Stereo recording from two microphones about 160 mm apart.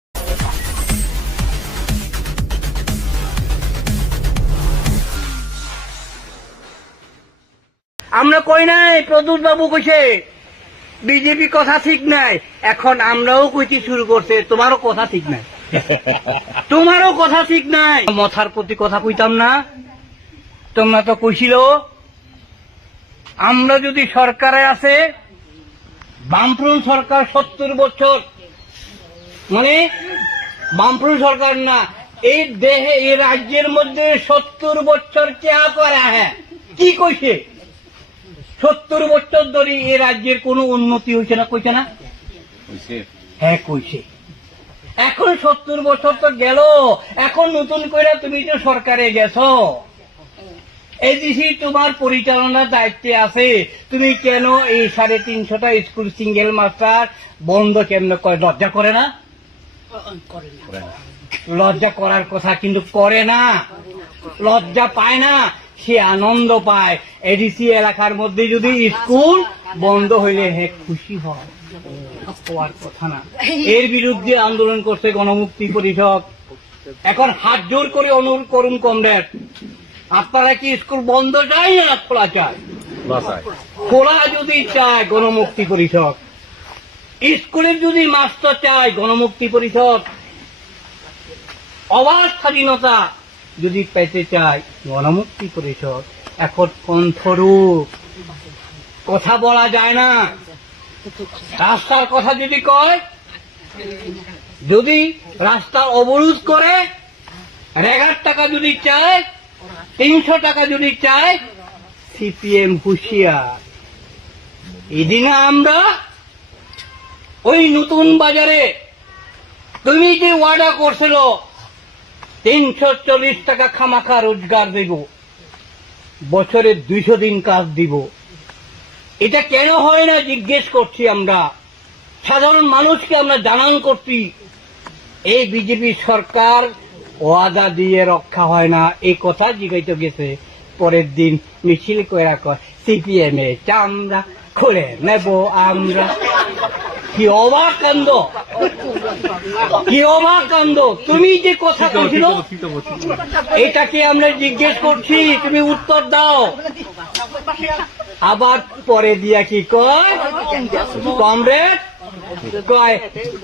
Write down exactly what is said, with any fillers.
আমরা কই নাই প্রদ্যুৎ বাবু কইছে বিজেপি কথা ঠিক নাই, এখন আমরাও কইতে শুরু করছে তোমারও কথা ঠিক নাই তোমারও কথা ঠিক নাই। মথার প্রতি কথা কইতাম না, তোমরা তো কইছিল আমরা যদি সরকারে আছে বামফ্রন্ট সরকার সত্তর বছর মানে বামফ্রন্ট সরকার না এই দেহে এই রাজ্যের মধ্যে সত্তর বছর কেয়া করা হ্যাঁ কি কইছে সত্তর বছর ধরে এই রাজ্যের কোনো উন্নতি হয়েছে না কইছে না হ্যাঁ কইছে। এখন সত্তর বছর তো গেল, এখন নতুন করে তুমি তো সরকারে গেছো, এডিসি তোমার পরিচালনার দায়িত্বে আছে, তুমি কেন এই সাড়ে তিনশোটা স্কুল সিঙ্গেল মাস্টার বন্ধ কেন করে? লজ্জা করে না? লজ্জা করার কথা কিন্তু করে না, লজ্জা পায় না, সে আনন্দ পায়। এডিসি এলাকার মধ্যে যদি স্কুল বন্ধ হইলে হে খুশি হয়, হওয়ার কথা না। এর বিরুদ্ধে আন্দোলন করছে গণমুক্তি পরিষদ। এখন হাত জোর করে অনুরোধ করুন কমরেড, আপনারা কি স্কুল বন্ধ চাই না খোলা চায়? খোলা যদি চায় গণমুক্তি পরিষদ, স্কুলের যদি মাস্টার চায় গণমুক্তি পরিষদ, অবাধ স্বাধীনতা যদি পেতে চায় গণমুক্তি পরিষদ। এখন কণ্ঠরূপ কথা বলা যায় না, রাস্তার কথা যদি কয়, যদি রাস্তা অবরোধ করে, রেগার টাকা যদি চায়, তিনশো টাকা যদি চায়, সিপিএম হুঁশিয়ার। এদিনে আমরা ওই নতুন বাজারে তুমি যে ওয়াদা করছিল তিনশো চল্লিশ টাকা খামাখা রোজগার দেব, বছরে দুইশো দিন কাজ দিব, এটা কেন হয় না জিজ্ঞেস করছি আমরা, সাধারণ মানুষকে আমরা জানান করছি। এই বিজেপি সরকার ওয়াদা দিয়ে রক্ষা হয় না, এই কথা জিজ্ঞাসা গেছে। পরের দিন মিছিল করে কয় সিপিএম এ চামড়া খুলে নেব আমরা। কি অবাক কাণ্ড, কি অবাক কাণ্ড! তুমি যে কথা কইছিল এটাকে আমরা জিজ্ঞেস করছি, তুমি উত্তর দাও। আবার পরে দিয়া কি কয় কমরেড, কয়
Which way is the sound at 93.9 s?
35° right (ahead or behind).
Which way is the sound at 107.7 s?
40° right (ahead or behind).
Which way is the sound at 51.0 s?
40° right (ahead or behind).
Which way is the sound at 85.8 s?
45° right (ahead or behind).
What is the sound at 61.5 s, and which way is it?
A man's voice, 30° right (ahead or behind).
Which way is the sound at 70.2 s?
50° right (ahead or behind).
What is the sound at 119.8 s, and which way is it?
Speech, 30° right (ahead or behind).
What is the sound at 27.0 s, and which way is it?
Speech, 30° right (ahead or behind).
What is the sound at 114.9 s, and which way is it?
Speech, 45° right (ahead or behind).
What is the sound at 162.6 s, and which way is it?
Speech, 45° right (ahead or behind).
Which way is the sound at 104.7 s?
30° right (ahead or behind).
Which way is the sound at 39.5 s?
35° right (ahead or behind).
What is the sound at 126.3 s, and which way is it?
A man's voice, 35° right (ahead or behind).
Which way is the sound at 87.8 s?
35° right (ahead or behind).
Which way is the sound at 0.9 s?
Centre (ahead or behind).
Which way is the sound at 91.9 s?
35° right (ahead or behind).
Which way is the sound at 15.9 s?
40° left (ahead or behind).